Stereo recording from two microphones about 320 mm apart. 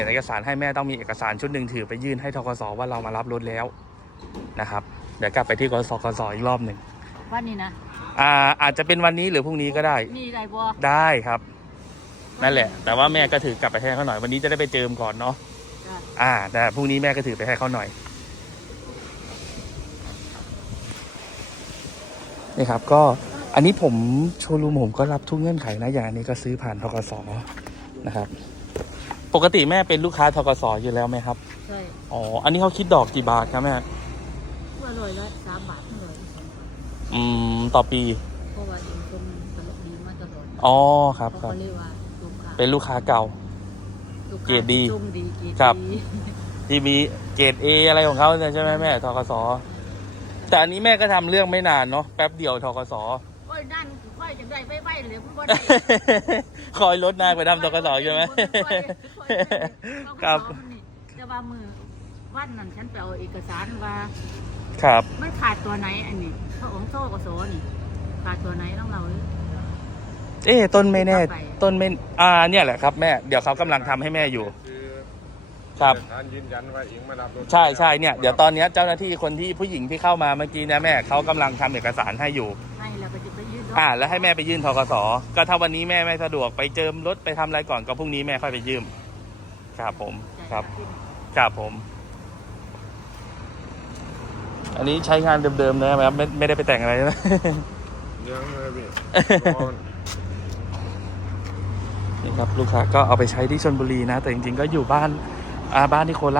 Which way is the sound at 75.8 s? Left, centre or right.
Centre.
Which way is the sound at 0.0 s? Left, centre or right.
Centre.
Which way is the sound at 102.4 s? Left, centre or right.
Centre.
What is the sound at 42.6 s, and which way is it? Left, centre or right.
Speech, centre.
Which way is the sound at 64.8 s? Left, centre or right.
Centre.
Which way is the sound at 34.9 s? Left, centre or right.
Centre.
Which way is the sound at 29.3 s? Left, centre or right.
Centre.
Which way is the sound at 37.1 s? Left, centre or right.
Centre.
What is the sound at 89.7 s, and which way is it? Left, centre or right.
Speech, centre.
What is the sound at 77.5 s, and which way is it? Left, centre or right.
A man's voice, centre.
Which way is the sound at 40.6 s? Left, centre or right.
Centre.